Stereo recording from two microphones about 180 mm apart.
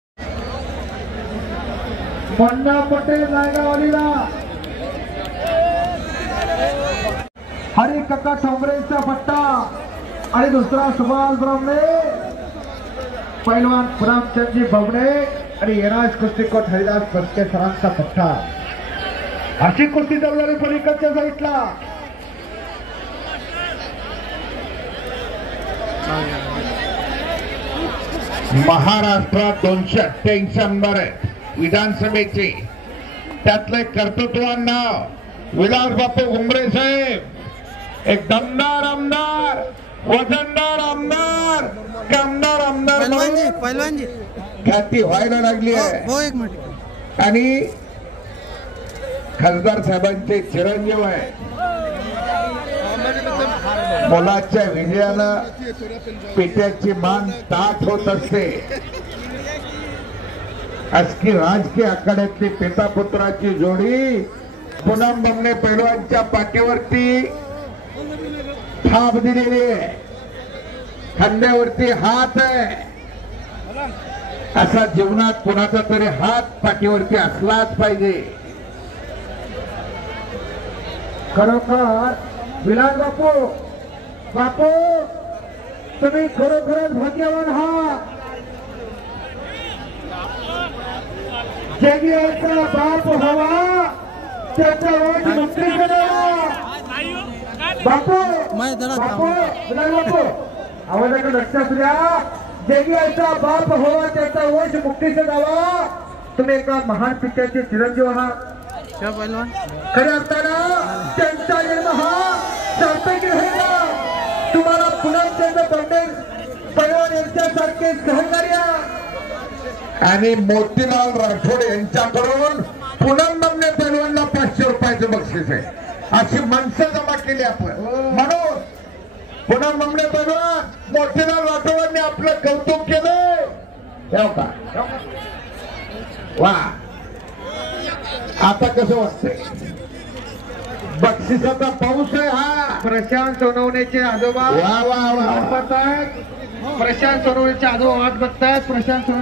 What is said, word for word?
बंडा पटेल नायगावलीला हरी काका ठोंबरेचा पट्टा आणि दुसरा सुभाष ब्रह्मे पैलवान रामचंद्रजी बबडे आणि येणास कुस्तीकोट हरिदास फटके सरांचा पट्टा अशी कुस्ती चालणारी पलीकडच्या साईडला महाराष्ट्रात दोनशे अठ्ठ्याऐंशी नंबर आहे विधानसभेचे त्यातले कर्तृत्वान नाव विलास बापू घुमरे साहेब एक दमदार आमदार वजनदार आमदार कामदार आमदार पहिलवानजी ख्याती व्हायला लागली आहे एक मिनिट आणि खासदार साहेबांचे चिरंजीव आहे मुलाच्या विजयानं पेट्याची मान ताठ होत असते आजकी राजकीय आखाड्यातली पितापुत्राची जोडी पूनम बमणे पैलवानच्या पाठीवरती थाप दिलेली आहे खांद्यावरती हात आहे असा जीवनात कुणाचा तरी हात पाठीवरती असलाच पाहिजे खरोखर विलास बापू बापू तुम्ही खरोखरच भाग्यवान आहात ज्याचा बाप हवा त्याचा ओठ मुक्ती करावा बापू बापू विलास बापू आवाजाकडे लक्षात द्या ज्याचा बाप हवा त्याचा ओठ मुक्तीचा दावा तुम्ही एका महान पित्याचे चिरंजीव आहात खऱ्या अर्थानं त्यांचा जन्म हा सार्थकी राहिला तुम्हाला पूनमचंद बंडे पैलवान यांच्यासारखे सहकार्य आणि मोतीलाल राठोड यांच्याकडून पूनम बमणे पैलवानला पाचशे रुपयाचं बक्षीस आहे अशी माणसं जमा केली आपण म्हणून पूनम बमणे पैलवान मोतीलाल राठोडांनी आपलं कौतुक केलं का वा आता कसं वाटतंय बक्षिसाचा पाऊस आहे हा प्रशांत सोनवणेचे आजोबा वा वा वा प्रशांत सोनवणेचे आजोबा वाट बघतायत प्रशांत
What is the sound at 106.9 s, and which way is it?
A man's voice, 10° left (ahead or behind).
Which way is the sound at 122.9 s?
60° left (ahead or behind).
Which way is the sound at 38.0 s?
35° left (ahead or behind).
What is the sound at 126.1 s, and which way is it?
A man's voice, 65° left (ahead or behind).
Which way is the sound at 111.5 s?
25° left (ahead or behind).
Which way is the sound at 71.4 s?
70° left (ahead or behind).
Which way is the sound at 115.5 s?
35° left (ahead or behind).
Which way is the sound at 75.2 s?
60° left (ahead or behind).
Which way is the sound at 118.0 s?
55° left (ahead or behind).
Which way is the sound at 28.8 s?
60° left (ahead or behind).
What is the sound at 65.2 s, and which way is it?
Speech, 50° left (ahead or behind).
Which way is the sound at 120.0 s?
55° left (ahead or behind).